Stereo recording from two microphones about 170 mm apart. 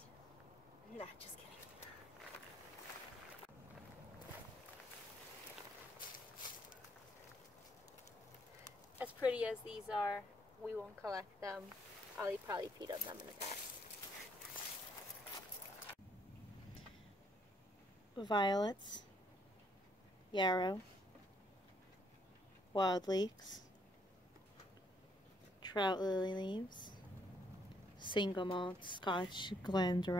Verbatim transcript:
Nah, just kidding. As pretty as these are, we won't collect them. Ollie probably peed on them in the past. Violets, yarrow, wild leeks, trout lily leaves, single malt Scotch Glendronach.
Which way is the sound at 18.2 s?
25° left (ahead or behind).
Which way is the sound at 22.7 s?
25° left (ahead or behind).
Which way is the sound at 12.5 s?
25° right (ahead or behind).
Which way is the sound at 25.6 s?
25° left (ahead or behind).